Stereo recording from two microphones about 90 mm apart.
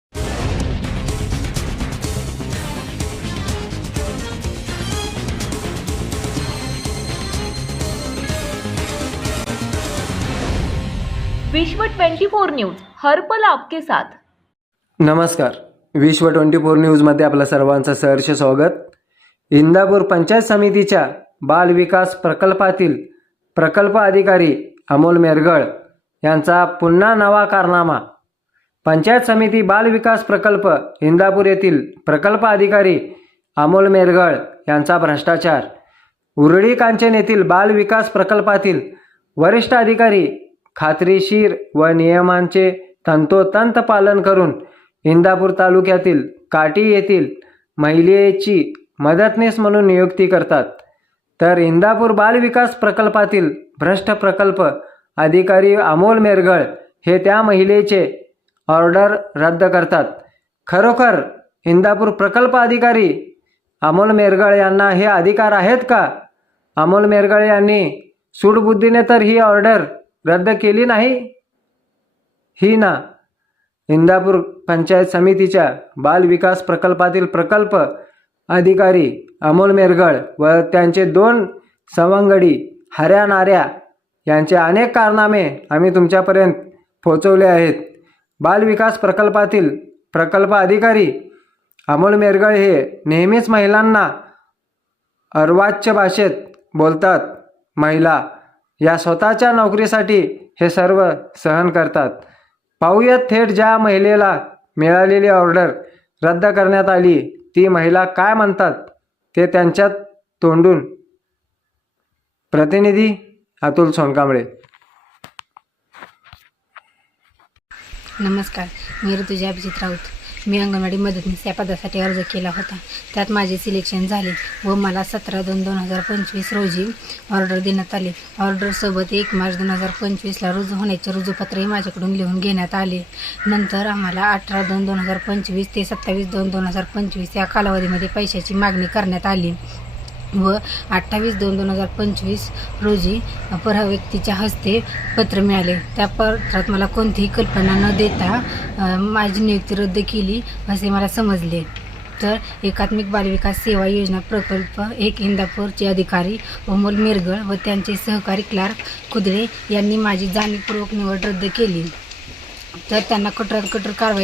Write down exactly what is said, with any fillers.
विश्व चोवीस न्यूज हर पल आपके साथ. नमस्कार. विश्व चोवीस न्यूज मध्ये आपल्या सर्वांचं सहर्ष स्वागत. इंदापूर पंचायत समितीच्या बाल विकास प्रकल्पातील प्रकल्प अधिकारी अमोल मेरगळ यांचा पुन्हा नवा कारनामा. पंचायत समिती बाल विकास प्रकल्प इंदापूर येथील प्रकल्प अधिकारी अमोल मेरगळ यांचा भ्रष्टाचार. उरळी कांचन येथील बाल विकास प्रकल्पातील वरिष्ठ अधिकारी खात्रीशीर व नियमांचे तंतोतंत पालन करून इंदापूर तालुक्यातील काटी येथील महिलेची मदतनीस म्हणून नियुक्ती करतात, तर इंदापूर बाल विकास प्रकल्पातील भ्रष्ट प्रकल्प अधिकारी अमोल मेरगळ हे त्या महिलेचे ऑर्डर रद्द करतात. खरोखर इंदापूर प्रकल्प अधिकारी अमोल मेरगळ यांना हे अधिकार आहेत का? अमोल मेरगळ यांनी सूडबुद्धीने तर ही ऑर्डर रद्द केली नाही ही ना. इंदापूर पंचायत समितीच्या बाल विकास प्रकल्पातील प्रकल्प अधिकारी अमोल मेरगळ व त्यांचे दोन सवंगडी हऱ्या नाऱ्या यांचे अनेक कारनामे आम्ही तुमच्यापर्यंत पोहोचवले आहेत. बाल विकास प्रकल्पातील प्रकल्प अधिकारी अमोल मेरगळ हे नेहमीच महिलांना अर्वाच्य भाषेत बोलतात. महिला या स्वतःच्या नोकरीसाठी हे सर्व सहन करतात. पाहूयात थेट ज्या महिलेला मिळालेली ऑर्डर रद्द करण्यात आली ती महिला काय म्हणतात ते त्यांच्यात तोंडून. प्रतिनिधी अतुल सोनकांबळे. नमस्कार. मी ऋतुजा अभिजित राऊत. मी अंगणवाडी मदतनीस या पदासाठी अर्ज केला होता. त्यात माझे सिलेक्शन झाले व मला सतरा दोन दोन हजार पंचवीस रोजी ऑर्डर देण्यात आली. ऑर्डरसोबत एक मार्च दोन हजार पंचवीसला रुजू होण्याचे रुजूपत्रही माझ्याकडून लिहून घेण्यात आले. नंतर आम्हाला अठरा दोन दोन हजार पंचवीस ते सत्तावीस दोन दोन हजार पंचवीस या कालावधीमध्ये पैशाची मागणी करण्यात आली व अठ्ठावीस दोन दोन हजार पंचवीस रोजी पर व्यक्तीच्या हस्ते पत्र मिळाले. त्या पत्रात मला कोणतीही कल्पना न देता माझी नियुक्ती रद्द केली असे मला समजले. तर एकात्मिक बालविकास सेवा योजना प्रकल्प एक इंदापूरचे अधिकारी अमोल मेरगळ व त्यांचे सहकारी क्लार्क कुदळे यांनी माझी जाणीवपूर्वक निवड रद्द केली. तर त्यांना कठोरात कठोर कारवाई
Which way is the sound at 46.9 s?
20° right (ahead or behind).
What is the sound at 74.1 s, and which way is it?
A man's voice, 25° right (ahead or behind).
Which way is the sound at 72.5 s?
25° right (ahead or behind).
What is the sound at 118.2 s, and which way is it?
Speech, 30° right (ahead or behind).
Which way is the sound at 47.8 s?
15° right (ahead or behind).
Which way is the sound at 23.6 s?
25° right (ahead or behind).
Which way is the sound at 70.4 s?
25° right (ahead or behind).